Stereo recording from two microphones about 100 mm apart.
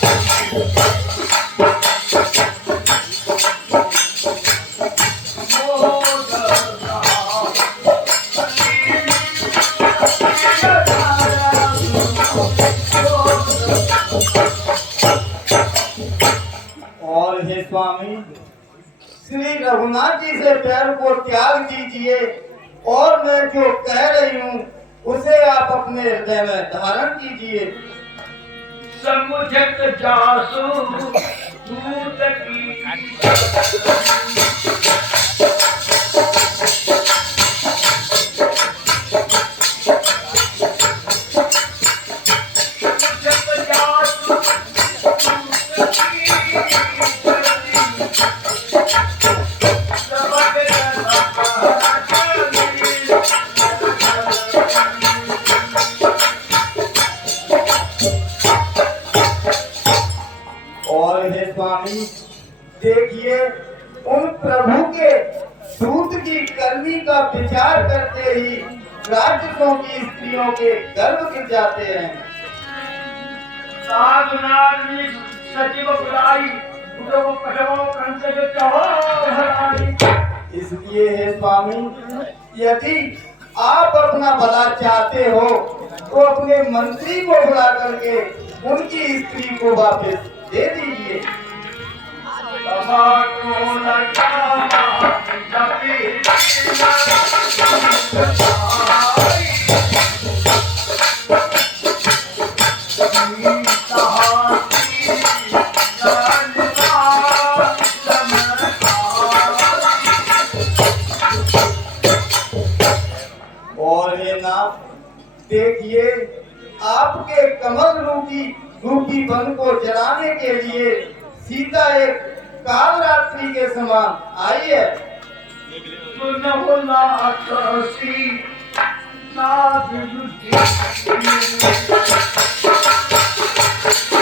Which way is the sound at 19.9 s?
55° left (ahead or behind).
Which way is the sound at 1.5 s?
15° left (ahead or behind).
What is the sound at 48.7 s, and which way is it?
Music, 10° left (ahead or behind).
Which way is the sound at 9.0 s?
15° left (ahead or behind).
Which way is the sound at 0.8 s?
10° left (ahead or behind).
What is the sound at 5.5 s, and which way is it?
Music, 15° left (ahead or behind).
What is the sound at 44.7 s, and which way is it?
Music, 15° left (ahead or behind).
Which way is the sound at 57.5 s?
15° left (ahead or behind).